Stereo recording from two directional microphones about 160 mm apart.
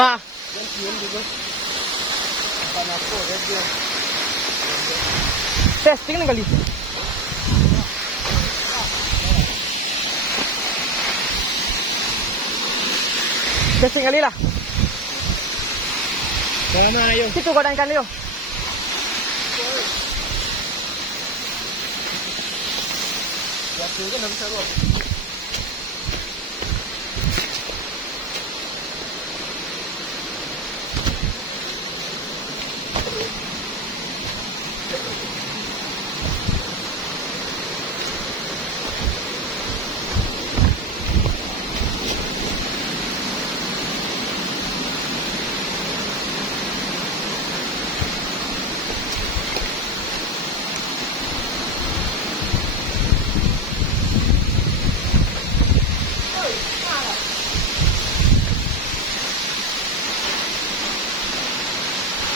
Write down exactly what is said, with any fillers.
Ah. Testing nih kali. Testing kali lah. Mana ayo? Situ godain kan yo. Waktu itu enggak bisa loh.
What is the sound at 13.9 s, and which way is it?
Speech, 15° right (ahead or behind).